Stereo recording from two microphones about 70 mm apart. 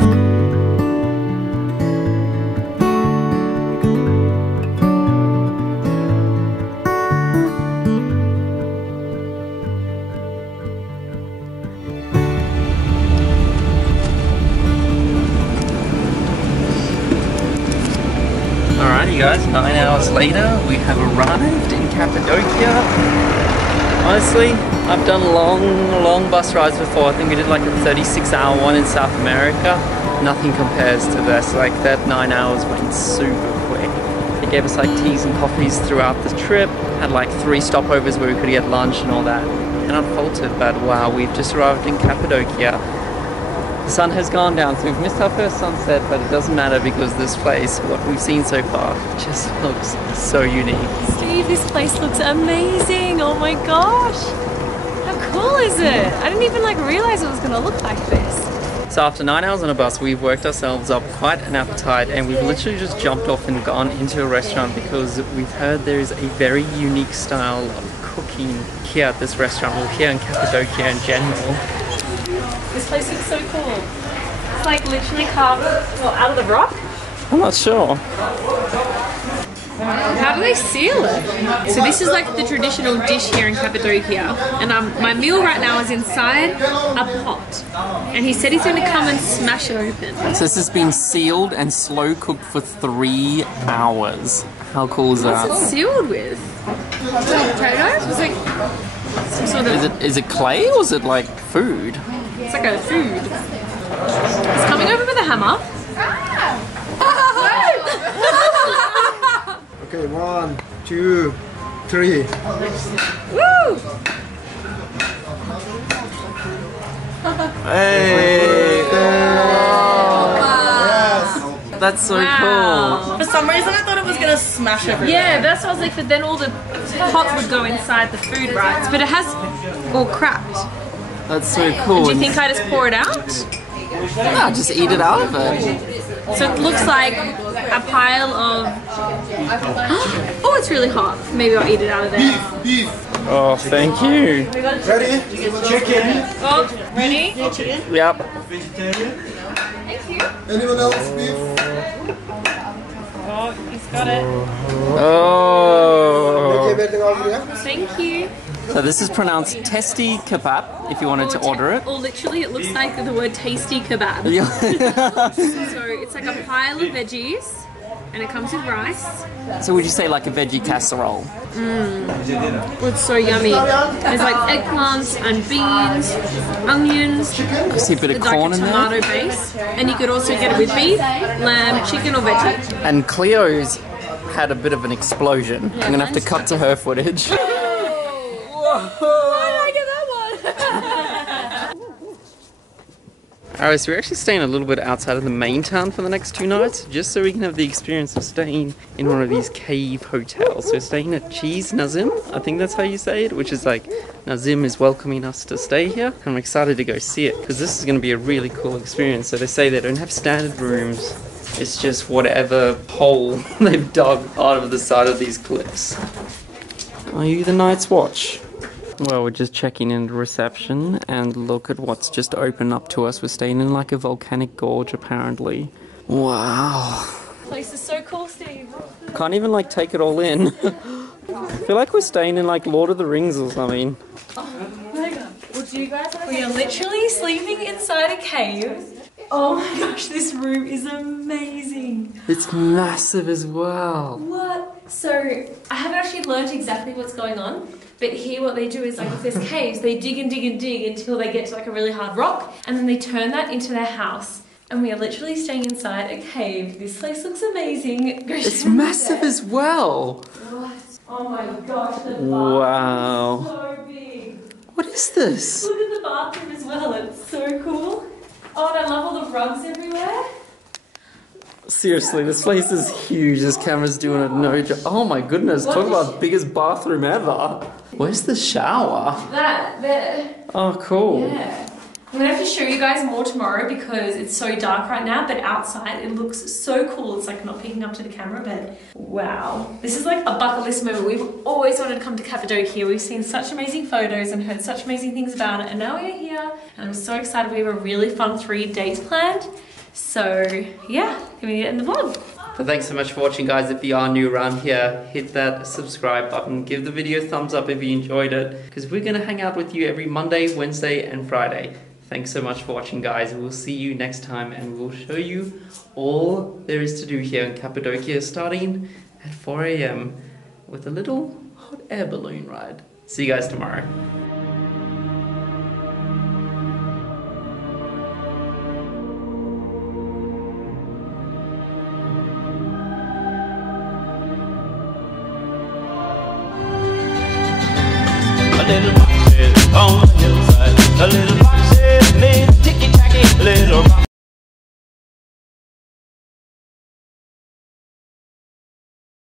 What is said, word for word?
Alrighty guys, nine hours later, we have arrived in Cappadocia. Honestly, I've done long, long bus rides before. I think we did like a thirty-six hour one in South America. Nothing compares to this. Like that nine hours went super quick. They gave us like teas and coffees throughout the trip. Had like three stopovers where we could get lunch and all that. Cannot fault it, but wow, we've just arrived in Cappadocia. The sun has gone down, so we've missed our first sunset, but it doesn't matter because this place, what we've seen so far, just looks so unique. Steve, this place looks amazing! Oh my gosh! How cool is it? I didn't even like realize it was going to look like this. So after nine hours on a bus, we've worked ourselves up quite an appetite, and we've literally just jumped off and gone into a restaurant because we've heard there is a very unique style of cooking here at this restaurant, well here in Cappadocia in general. This place looks so cool. It's like literally carved well, out of the rock? I'm not sure. How do they seal it? So this is like the traditional dish here in Cappadocia. And um, my meal right now is inside a pot. And he said he's going to come and smash it open. So this has been sealed and slow cooked for three hours. How cool is that? What's it sealed with? Is it potatoes? Was it some sort of... Is it, is it clay or is it like food? It's like a food. It's coming over with a hammer. Okay, one, two, three. Woo! Hey! Oh. Yes. That's so wow. cool. For some reason I thought it was gonna smash everything. Yeah, that's what I was like, but then all the pot would go inside the food, right? But it has all cracked. That's so cool. Do you think I just pour it out? Yeah, just eat it out of it. So it looks like a pile of... Oh, it's really hot. Maybe I'll eat it out of there. Oh, thank you. Ready? Chicken. Oh, ready? Chicken. Yep. Vegetarian. Thank you. Anyone else beef? Oh, he's got it. Oh. Thank you. So this is pronounced Tasty Kebab, if you wanted or to order it. Or literally it looks like the word Tasty Kebab. Yeah. So it's like a pile of veggies, and it comes with rice. So would you say like a veggie casserole? Mmm, it's so yummy. There's like eggplants and beans, onions, I see a bit of corn like a tomato in there. Base. And you could also get it with beef, lamb, chicken or veggie. And Cleo's had a bit of an explosion. Yeah, I'm going to have to cut to her footage. Whoa. Why did I get that one? Alright, so we're actually staying a little bit outside of the main town for the next two nights, just so we can have the experience of staying in one of these cave hotels. So we're staying at Cheese Nazim, I think that's how you say it, which is like, Nazim is welcoming us to stay here. I'm excited to go see it, because this is going to be a really cool experience. So they say they don't have standard rooms, it's just whatever hole they've dug out of the side of these cliffs. Are you the Night's Watch? Well, we're just checking in the reception, and look at what's just opened up to us. We're staying in like a volcanic gorge, apparently. Wow. This place is so cool, Steve. Can't even like take it all in. I feel like we're staying in like Lord of the Rings or something. Oh my god. Well, do you guys have we are literally sleeping inside a cave. Oh my gosh, this room is amazing. It's massive as well. What? So, I haven't actually learned exactly what's going on. But here what they do is, like, if there's caves, they dig and dig and dig until they get to like a really hard rock, and then they turn that into their house. And we are literally staying inside a cave. This place looks amazing. Go it's massive as well. What? Oh my gosh, the bathroom wow. is so big. What is this? Look at the bathroom as well, it's so cool. Oh, and I love all the rugs everywhere. Seriously, this place is huge. This camera's doing a no job. Oh my goodness, what talk about biggest bathroom ever. Where's the shower? That, there. Oh, cool. Yeah. I'm going to have to show you guys more tomorrow because it's so dark right now, but outside it looks so cool. It's like not picking up to the camera, but wow. This is like a bucket list moment. We've always wanted to come to Cappadocia. We've seen such amazing photos and heard such amazing things about it, and now we're here. And I'm so excited. We have a really fun three days planned. So yeah, gonna get in the vlog. So thanks so much for watching, guys. If you are new around here, hit that subscribe button, give the video a thumbs up if you enjoyed it, because we're gonna hang out with you every Monday, Wednesday and Friday. Thanks so much for watching, guys. We'll see you next time, and we'll show you all there is to do here in Cappadocia, starting at four A M with a little hot air balloon ride. See you guys tomorrow. Little boxes on the hillside, a little boxes made of ticky-tacky little boxes.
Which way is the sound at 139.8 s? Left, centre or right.
Centre.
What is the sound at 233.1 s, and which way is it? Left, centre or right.
Speech, left.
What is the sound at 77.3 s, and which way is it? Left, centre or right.
A woman's voice, centre.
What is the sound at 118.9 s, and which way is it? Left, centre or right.
Music, centre.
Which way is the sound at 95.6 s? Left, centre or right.
Centre.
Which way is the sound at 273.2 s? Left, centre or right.
Left.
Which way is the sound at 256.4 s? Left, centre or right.
Centre.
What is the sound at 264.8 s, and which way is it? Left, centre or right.
Speech, centre.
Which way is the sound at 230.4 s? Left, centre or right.
Centre.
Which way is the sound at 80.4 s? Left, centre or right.
Centre.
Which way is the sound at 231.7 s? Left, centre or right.
Left.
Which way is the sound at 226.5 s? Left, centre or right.
Left.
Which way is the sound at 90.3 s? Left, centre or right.
Left.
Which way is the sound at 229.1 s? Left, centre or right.
Left.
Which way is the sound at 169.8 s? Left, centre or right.
Left.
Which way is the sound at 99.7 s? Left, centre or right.
Centre.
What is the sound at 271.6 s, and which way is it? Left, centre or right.
Speech, left.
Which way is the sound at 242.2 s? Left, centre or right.
Left.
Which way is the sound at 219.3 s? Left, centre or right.
Left.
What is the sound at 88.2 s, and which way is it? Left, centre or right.
A woman's voice, centre.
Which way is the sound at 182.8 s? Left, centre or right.
Left.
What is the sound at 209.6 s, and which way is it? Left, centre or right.
Speech, centre.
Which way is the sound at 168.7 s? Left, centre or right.
Centre.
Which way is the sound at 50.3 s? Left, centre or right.
Centre.